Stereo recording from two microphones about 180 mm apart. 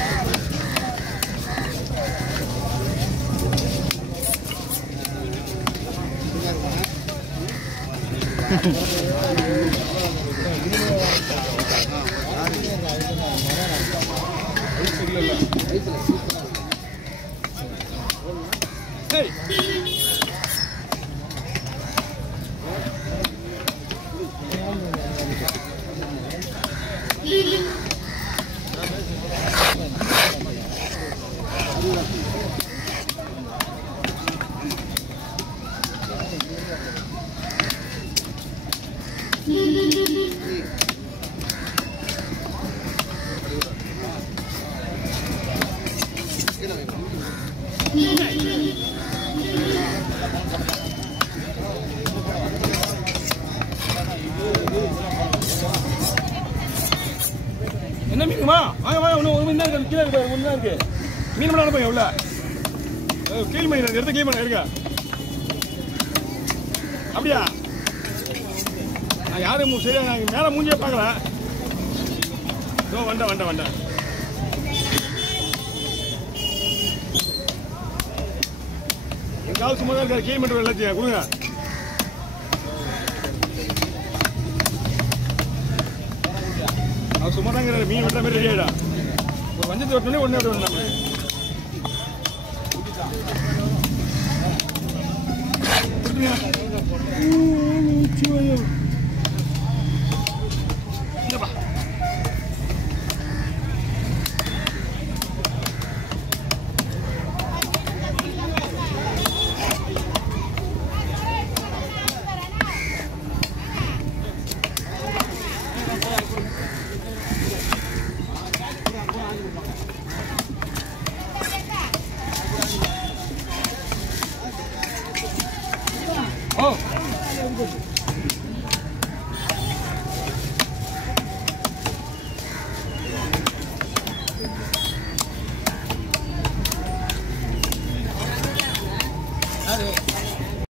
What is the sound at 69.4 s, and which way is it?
Speech, 15° right (ahead or behind).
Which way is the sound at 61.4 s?
15° right (ahead or behind).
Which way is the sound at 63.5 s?
10° right (ahead or behind).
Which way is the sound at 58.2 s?
10° right (ahead or behind).